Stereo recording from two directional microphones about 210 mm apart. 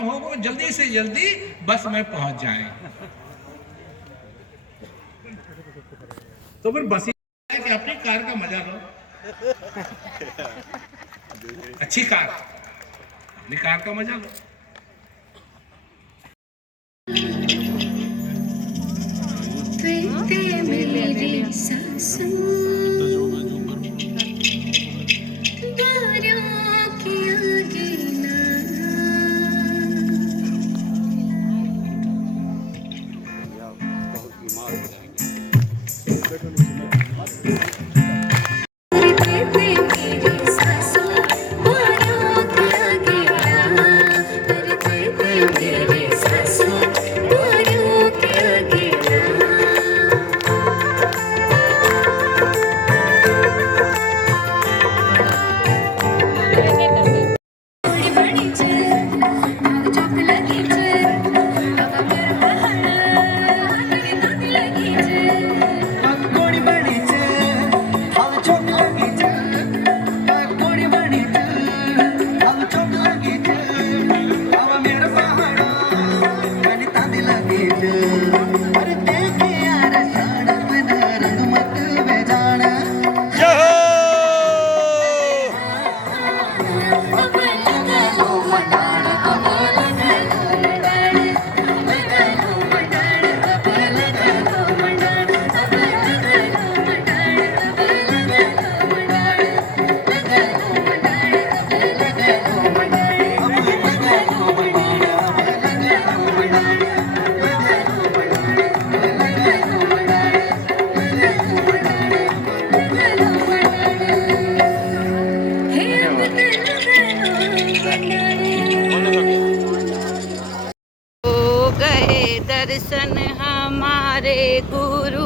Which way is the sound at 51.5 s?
25° right (ahead or behind).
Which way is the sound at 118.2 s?
30° right (ahead or behind).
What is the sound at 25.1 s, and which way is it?
Music, 45° right (ahead or behind).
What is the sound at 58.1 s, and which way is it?
Music, 35° right (ahead or behind).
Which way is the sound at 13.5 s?
25° right (ahead or behind).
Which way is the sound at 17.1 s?
40° right (ahead or behind).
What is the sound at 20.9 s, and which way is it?
Music, 40° right (ahead or behind).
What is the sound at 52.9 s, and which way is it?
Music, 5° right (ahead or behind).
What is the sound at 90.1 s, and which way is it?
Music, 40° right (ahead or behind).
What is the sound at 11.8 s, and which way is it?
A man's voice, 35° right (ahead or behind).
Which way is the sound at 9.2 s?
30° left (ahead or behind).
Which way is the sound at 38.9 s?
25° right (ahead or behind).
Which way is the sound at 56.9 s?
40° right (ahead or behind).